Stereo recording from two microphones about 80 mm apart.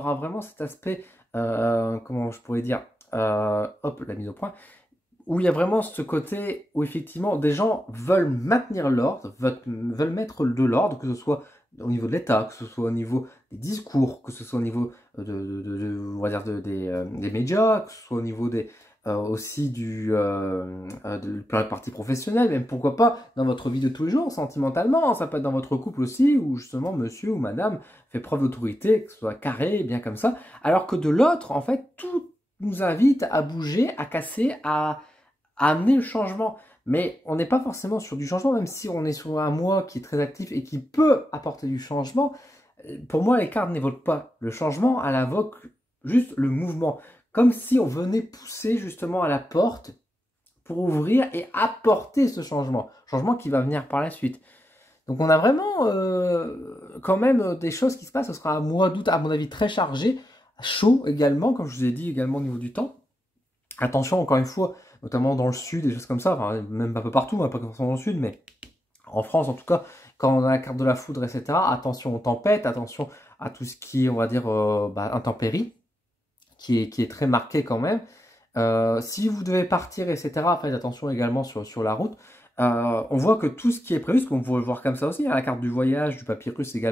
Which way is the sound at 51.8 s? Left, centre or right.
Left.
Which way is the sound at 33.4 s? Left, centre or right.
Left.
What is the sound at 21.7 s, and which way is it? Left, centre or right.
Speech, left.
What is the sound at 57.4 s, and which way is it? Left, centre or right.
Speech, left.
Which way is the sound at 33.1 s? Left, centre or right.
Left.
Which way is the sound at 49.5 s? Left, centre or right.
Left.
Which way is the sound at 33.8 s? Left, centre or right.
Left.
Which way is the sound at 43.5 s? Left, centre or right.
Left.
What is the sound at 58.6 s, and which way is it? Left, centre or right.
Speech, left.